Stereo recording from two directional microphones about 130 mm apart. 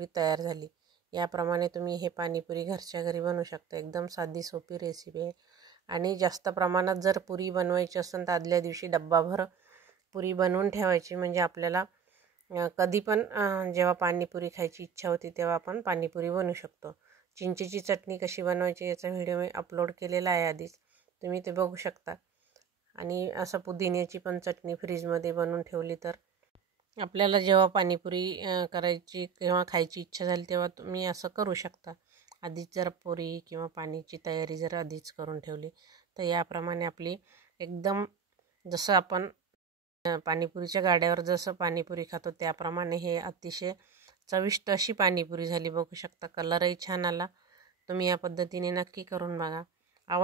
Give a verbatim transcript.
तयार झाली। याप्रमाणे तुम्ही हे पाणीपुरी घरच्या घरी बनवू शकता। एकदम साधी सोपी रेसिपी आहे आणि जास्त प्रमाणात जर पुरी बनवायची असेल तर आदल्या दिवशी डब्बाभर पुरी बनवून ठेवायची, म्हणजे आपल्याला कधी पण जेव्हा पाणीपुरी खायची इच्छा होती तेव्हा आपण पाणीपुरी बनवू शकतो। चिंचेची चटणी कशी बनवायची याचा व्हिडिओ मी अपलोड केलेला आहे आधीच, तुम्ही ते बघू शकता। आणि असं पुदिन्याची पण चटणी फ्रीजमध्ये बनवून ठेवली तर आपल्याला जेव्हा पाणीपुरी करायची किंवा खायची इच्छा झाली तेव्हा तुम्ही असं करू शकता। आधीच जर पुरी किंवा पाणीची तयारी जर आधीच करून ठेवली तर याप्रमाणे आपली एकदम जसं आपण पाणीपुरीच्या गाड्यावर जसं पाणीपुरी खातो त्याप्रमाणे हे अतिशय चविष्ट अशी पाणीपुरी झाली। बघू शकता कलरही छान आला। तुम्ही या पद्धतीने नक्की करून बघा।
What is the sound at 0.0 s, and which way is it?
Speech, 30° right (ahead or behind).